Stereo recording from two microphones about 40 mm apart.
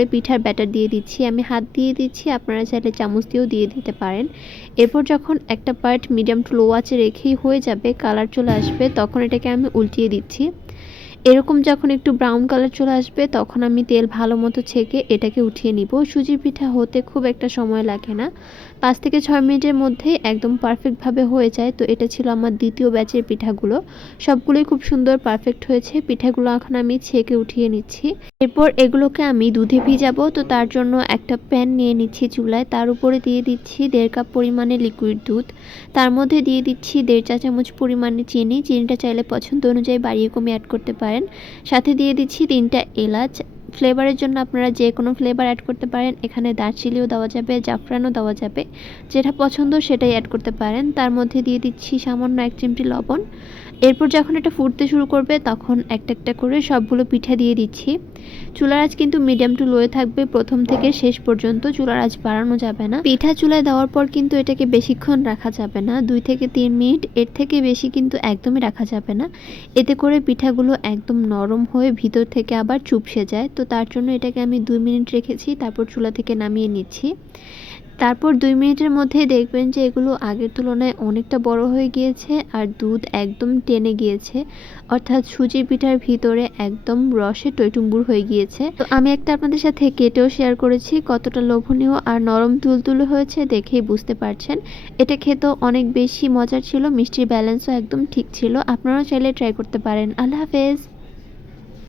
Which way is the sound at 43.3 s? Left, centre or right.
Right.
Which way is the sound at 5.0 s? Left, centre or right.
Right.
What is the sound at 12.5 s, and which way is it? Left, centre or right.
Speech, right.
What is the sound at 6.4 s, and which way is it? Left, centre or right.
Speech, right.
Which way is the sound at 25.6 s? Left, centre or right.
Right.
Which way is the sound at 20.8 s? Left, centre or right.
Centre.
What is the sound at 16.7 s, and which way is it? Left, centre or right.
A woman's voice, right.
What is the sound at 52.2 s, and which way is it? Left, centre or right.
A woman's voice, centre.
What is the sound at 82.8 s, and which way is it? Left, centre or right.
A woman's voice, right.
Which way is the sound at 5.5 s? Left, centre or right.
Centre.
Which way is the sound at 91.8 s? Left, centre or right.
Centre.